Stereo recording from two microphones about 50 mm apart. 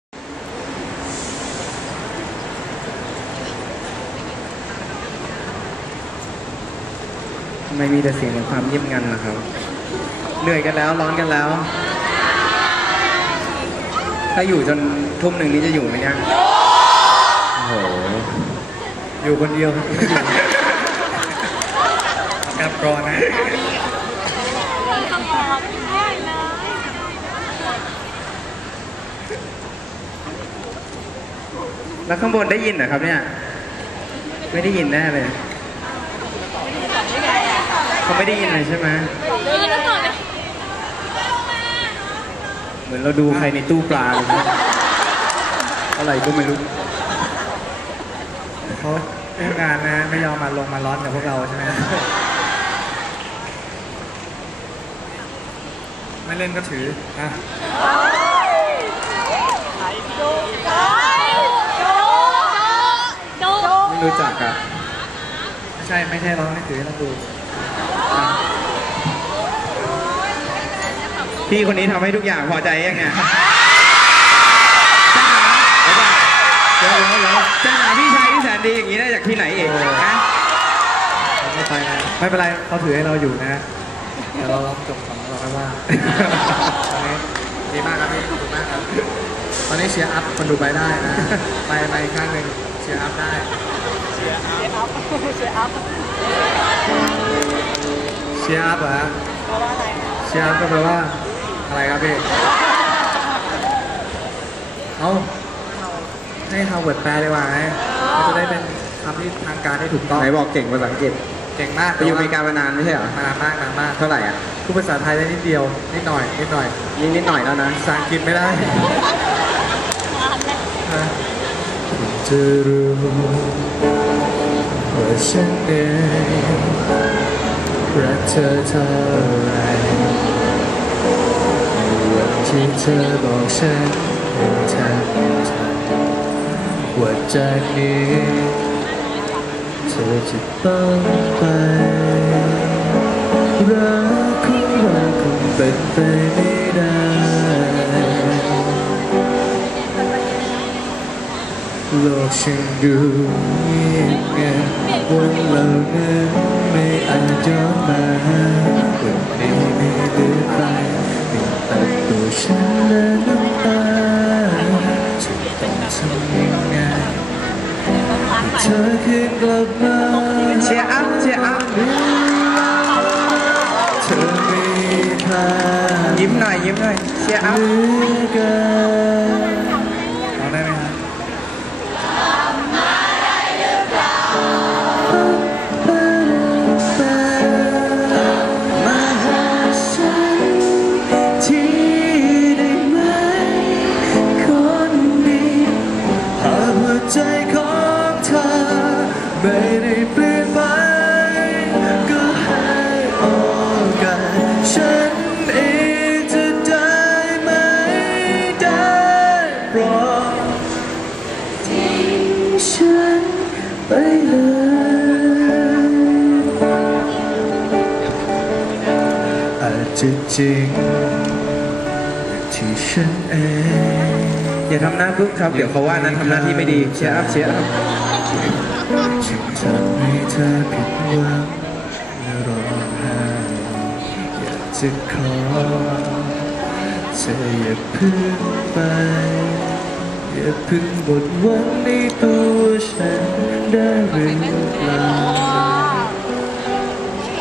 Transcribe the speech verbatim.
ไม่มีแต่เสียงของความเงียบงันหรอกครับเหนื่อยกันแล้วร้อนกันแล้วถ้าอยู่จนทุ่มหนึ่งนี้จะอยู่ไหมเนี่ยโอ้โหอยู่คนเดียวกลับก่อนนะแล้วข้างบนได้ยินเหรอครับเนี่ยไม่ได้ยินแน่เลยเขาไม่ได้ยินเลยใช่ไหมเหมือนเราดูใครในตู้ปลาเลยนะอะไรก็ไม่รู้เขาเรื่องงานนะไม่ยอมมาลงมาร้อนกับพวกเราใช่ไหมไม่เล่นก็ถืออ่ะไม่รู้จักอ่ะไม่ใช่ไม่ใช่ร้องไม่ถือต้องดูพี่คนนี้ทำให้ทุกอย่างพอใจยังไงจะหาจะหาพี่ชายที่แสนดีอย่างนี้ได้จากที่ไหนเองนะไม่ไปนะไม่เป็นไรเขาถือให้เราอยู่นะเดี๋ยวเราลองจบของเราไปว่าตอนนี้ดีมากครับพี่ขอบคุณมากครับตอนนี้เชียร์อัพคนดูไปได้นะไปไปอีกครั้งหนึ่งเชียร์อัพได้เชียร์อัพเชียร์อัพเชียร์อัพเหรอเชียร์อัพก็แปลว่าอะไรครับพี่เอาให้ฮาวเวิร์ดแปลได้ว่าไงมันจะได้เป็นคำที่ทางการได้ถูกต้องไหนบอกเก่งภาษาอังกฤษเก่งมากไปอยู่อเมริกามานานไม่ใช่เหรอนานมากนานมากเท่าไหร่อ่ะพูดภาษาไทยได้นิดเดียวนิดหน่อยนิดหน่อยยิ่งนิดหน่อยแล้วนะภาษาอังกฤษไม่ได้จะรู้ว่าฉันเองรักเธอเท่าไรวันที่เธอบอกฉันเป็นแทบทันว่าจากนี้เธอจะต้องไปรักของเราคงเป็นไปไม่ได้โลกฉันดูเงียบเงันวันเหล่านั้นไม่อาจย้อนมาวันนี้ไม่เหลือใครมีแต่ตัวฉันและน้ำตาจะต้องทำยังไงเธอคือกลับมาเชียร์อัพเชียร์อัพเธอมีค่ายิ้มหน่อยยิ้มหน่อยเชียร์อัพเอาได้ไหมครับใจของเธอไม่ได้เปลี่ยนไปก็ให้โอกาสฉันเองจะได้ไหมได้โปรดทิ้งฉันไปเลยอาจจะจริงที่ฉันเองอย่าทำหน้าพึ่งครับเดี๋ยวเขาว่านั้นทำหน้าที่ไม่ดีเชียร์อัพเชียร์อัพฉันทำให้เธอผิดหวังและร้องไห้อยากจะขอเธออย่าพึ่งไปอย่าพึ่งหมดหวังในตัวฉันได้หรือเปล่า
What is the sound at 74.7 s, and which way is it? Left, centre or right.
Music, centre.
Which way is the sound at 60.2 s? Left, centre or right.
Centre.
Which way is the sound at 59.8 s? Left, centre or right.
Centre.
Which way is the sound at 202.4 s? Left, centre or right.
Centre.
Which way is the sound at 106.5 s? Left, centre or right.
Centre.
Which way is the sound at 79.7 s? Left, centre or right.
Right.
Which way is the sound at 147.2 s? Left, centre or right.
Centre.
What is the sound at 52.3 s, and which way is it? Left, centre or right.
Vehicle, centre.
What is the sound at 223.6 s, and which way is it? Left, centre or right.
Music, centre.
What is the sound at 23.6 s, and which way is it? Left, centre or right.
Speech, centre.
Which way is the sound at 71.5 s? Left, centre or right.
Centre.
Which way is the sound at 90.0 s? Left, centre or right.
Centre.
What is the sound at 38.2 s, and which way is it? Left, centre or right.
Speech, centre.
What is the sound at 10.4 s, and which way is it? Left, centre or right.
Speech, centre.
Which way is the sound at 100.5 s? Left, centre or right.
Centre.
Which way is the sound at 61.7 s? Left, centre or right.
Centre.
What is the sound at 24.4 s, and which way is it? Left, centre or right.
Chatter, centre.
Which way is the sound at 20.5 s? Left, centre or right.
Centre.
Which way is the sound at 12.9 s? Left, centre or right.
Right.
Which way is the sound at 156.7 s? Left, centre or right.
Centre.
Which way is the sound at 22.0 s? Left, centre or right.
Centre.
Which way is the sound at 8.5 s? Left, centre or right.
Centre.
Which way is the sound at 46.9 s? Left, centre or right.
Right.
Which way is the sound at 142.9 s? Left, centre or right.
Centre.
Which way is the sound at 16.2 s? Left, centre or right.
Centre.